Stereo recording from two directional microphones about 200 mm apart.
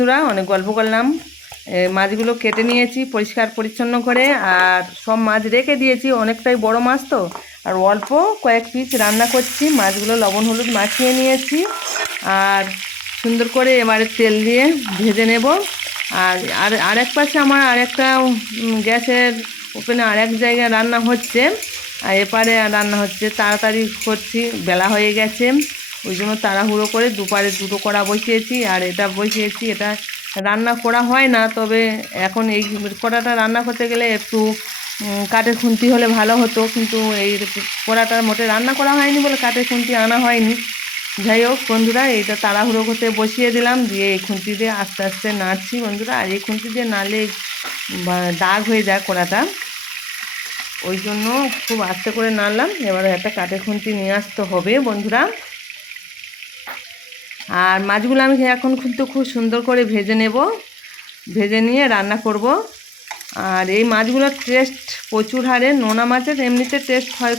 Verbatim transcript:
অনেক গল্প করলাম। মাছগুলো কেটে নিয়েছি পরিষ্কার পরিচ্ছন্ন করে, আর সব মাছ রেখে দিয়েছি, অনেকটাই বড় মাছ তো, আর অল্প কয়েক পিস রান্না করছি। মাছগুলো লবণ হলুদ মাখিয়ে নিয়েছি, আর সুন্দর করে এবারে তেল দিয়ে ভেজে নেব। আর আর আরেক পাশে আমার আরেকটা গ্যাসের ওপেনে আরেক জায়গায় রান্না হচ্ছে, আর এপারে রান্না হচ্ছে। তাড়াতাড়ি করছি, বেলা হয়ে গেছে, ওই জন্য তাড়াহুড়ো করে দুপারে দুটো কড়া বসিয়েছি, আর এটা বসিয়েছি। এটা রান্না করা হয় না, তবে এখন এই কড়াটা রান্না করতে গেলে একটু কাঠের খুন্তি হলে ভালো হতো, কিন্তু এই কড়াটার মোটে রান্না করা হয়নি বলে কাঠের খুন্তি আনা হয়নি। যাই হোক বন্ধুরা, এইটা তাড়াহুড়ো করতে বসিয়ে দিলাম, দিয়ে এই খুন্তি দিয়ে আস্তে আস্তে নাড়ছি বন্ধুরা। আর এই খুন্তি দিয়ে নাড়লে দাগ হয়ে যায় কড়াটা, ওই জন্য খুব আস্তে করে নাড়লাম। এবারে একটা কাঠের খুন্তি নিয়ে আসতে হবে বন্ধুরা। আর মাছগুলো আমি এখন কিন্তু খুব সুন্দর করে ভেজে নেব, ভেজে নিয়ে রান্না করব। আর এই মাছগুলোর টেস্ট প্রচুর হারে, নোনা মাছের এমনিতে টেস্ট হয়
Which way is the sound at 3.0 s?
65° left (ahead or behind).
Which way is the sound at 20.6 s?
60° left (ahead or behind).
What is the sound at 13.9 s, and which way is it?
Frying, 5° left (ahead or behind).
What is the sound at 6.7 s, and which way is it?
Frying, centre (ahead or behind).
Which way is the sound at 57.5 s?
5° left (ahead or behind).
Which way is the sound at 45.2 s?
Centre (ahead or behind).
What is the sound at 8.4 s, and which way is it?
Frying, 60° left (ahead or behind).